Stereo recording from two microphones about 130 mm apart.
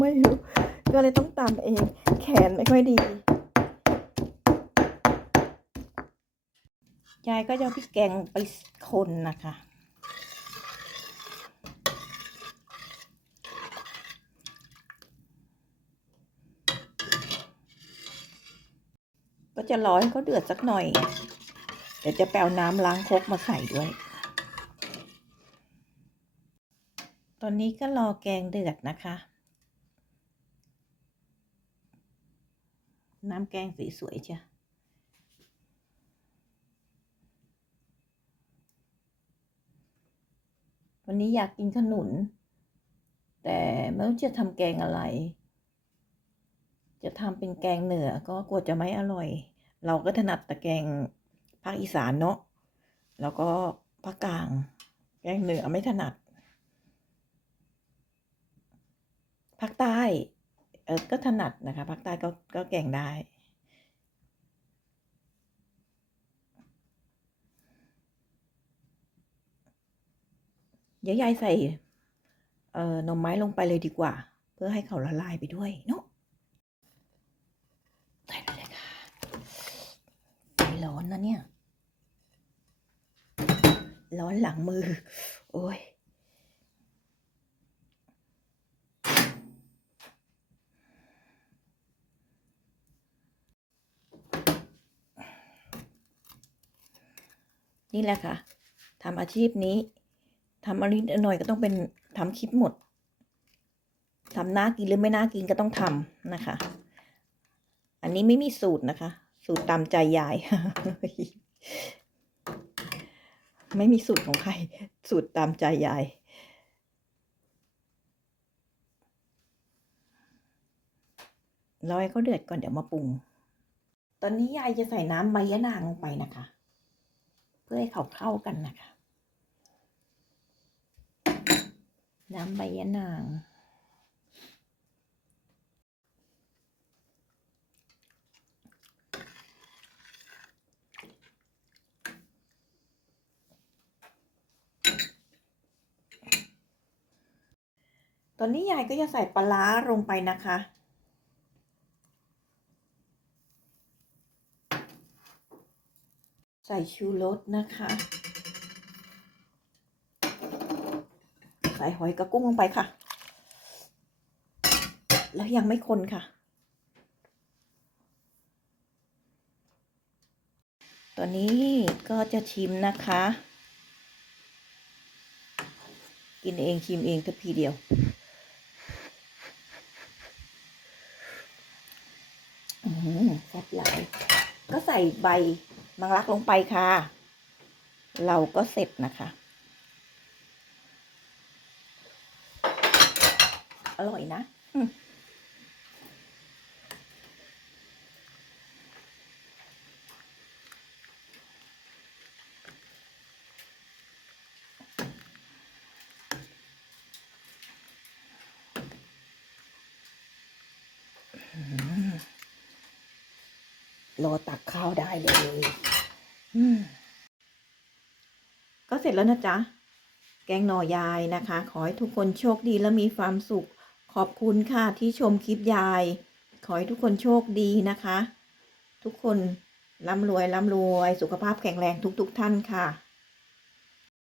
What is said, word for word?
ไม่รู้ก็เลยต้องตำเองแขนไม่ค่อยดียายก็จะเอาพริกแกงไปคนนะคะก็จะรอให้เขาเดือดสักหน่อยเดี๋ยวจะแปลน้ำล้างครกมาใส่ด้วยตอนนี้ก็รอแกงเดือดนะคะน้ำแกงสีสวยจ้ะวันนี้อยากกินขนุนแต่ไม่รู้จะทำแกงอะไรจะทำเป็นแกงเหนือก็กลัวจะไม่อร่อยเราก็ถนัดแต่แกงภาคอีสานเนาะแล้วก็ภาคกลางแกงเหนือไม่ถนัดภาคใต้เออก็ถนัดนะคะภาคใต้ก็ก็แกงได้เดี๋ยวยายใส่เอ่อหน่อไม้ลงไปเลยดีกว่าเพื่อให้เขาละลายไปด้วยเนาะใส่เลยค่ะไฟร้อนนะเนี่ยร้อนหลังมือโอ้ยนี่แหละค่ะทำอาชีพนี้ทำอะไรหน่อยก็ต้องเป็นทำคลิปหมดทำน่ากินหรือไม่น่ากินก็ต้องทำนะคะอันนี้ไม่มีสูตรนะคะสูตรตามใจยาย ไม่มีสูตรของใครสูตรตามใจยายรอให้เขาเดือดก่อนเดี๋ยวมาปรุงตอนนี้ยายจะใส่น้ำใบยะนางลงไปนะคะเพื่อให้เขาเข้ากันนะคะน้ำใบยะนางตอนนี้ยายก็จะใส่ปลาร้าลงไปนะคะใส่ชูรสนะคะใส่หอยกับกุ้งลงไปค่ะแล้วยังไม่คนค่ะตอนนี้ก็จะชิมนะคะกินเองชิมเองทัพพีเดียวอืมแซ่บหลายก็ใส่ใบมังลักลงไปค่ะเราก็เสร็จนะคะอร่อยนะรอตักข้าวได้เลยก็เสร็จแล้วนะจ๊ะแกงหน่อยายนะคะขอให้ทุกคนโชคดีและมีความสุขขอบคุณค่ะที่ชมคลิปยายขอให้ทุกคนโชคดีนะคะทุกคนร่ำรวยร่ำรวยสุขภาพแข็งแรงทุกๆท่านค่ะ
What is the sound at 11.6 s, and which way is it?
Stir, 50° left (ahead or behind).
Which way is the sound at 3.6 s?
5° left (ahead or behind).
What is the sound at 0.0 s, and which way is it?
Chopping, 10° right (ahead or behind).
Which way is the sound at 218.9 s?
5° left (ahead or behind).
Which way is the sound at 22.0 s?
5° right (ahead or behind).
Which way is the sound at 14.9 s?
20° left (ahead or behind).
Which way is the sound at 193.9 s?
20° left (ahead or behind).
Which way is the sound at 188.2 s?
10° left (ahead or behind).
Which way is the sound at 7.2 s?
5° right (ahead or behind).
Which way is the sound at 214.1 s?
25° left (ahead or behind).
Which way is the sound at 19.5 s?
5° right (ahead or behind).